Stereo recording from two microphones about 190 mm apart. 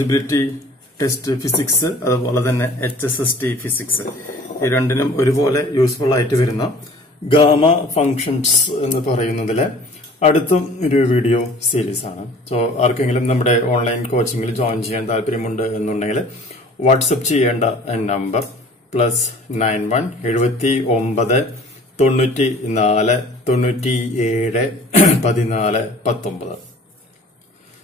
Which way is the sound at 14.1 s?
35° left (ahead or behind).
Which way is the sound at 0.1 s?
15° left (ahead or behind).